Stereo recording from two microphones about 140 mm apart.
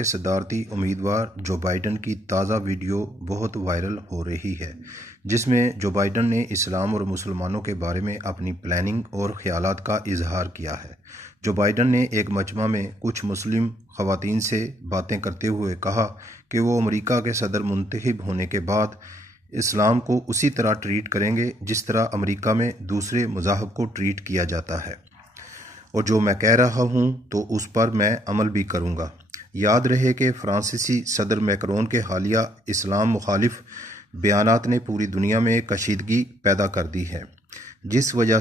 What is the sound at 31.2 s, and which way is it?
Speech, 55° right (ahead or behind).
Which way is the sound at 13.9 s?
20° right (ahead or behind).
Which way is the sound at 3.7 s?
60° right (ahead or behind).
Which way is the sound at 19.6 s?
20° right (ahead or behind).